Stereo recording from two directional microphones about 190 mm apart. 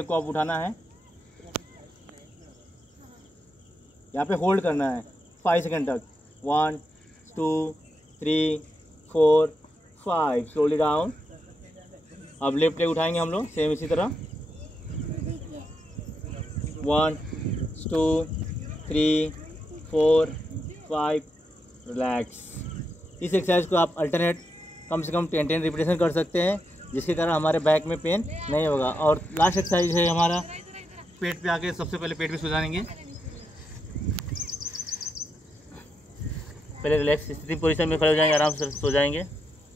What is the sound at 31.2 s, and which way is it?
Speech, centre (ahead or behind).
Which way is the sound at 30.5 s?
35° right (ahead or behind).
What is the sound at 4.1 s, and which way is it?
Speech, 10° left (ahead or behind).